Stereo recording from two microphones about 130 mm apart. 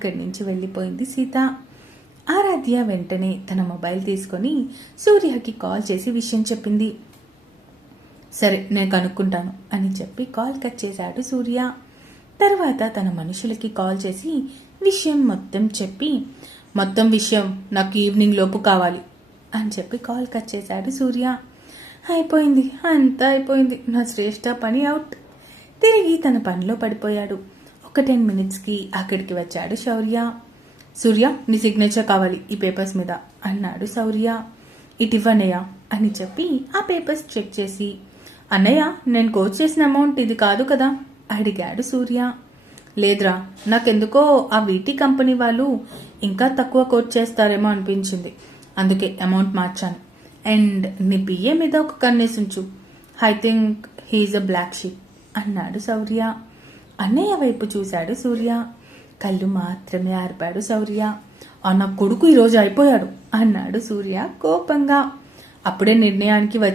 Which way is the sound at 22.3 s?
25° right (ahead or behind).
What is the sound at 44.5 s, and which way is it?
A woman's voice, 25° right (ahead or behind).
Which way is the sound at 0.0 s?
25° right (ahead or behind).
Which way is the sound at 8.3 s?
25° right (ahead or behind).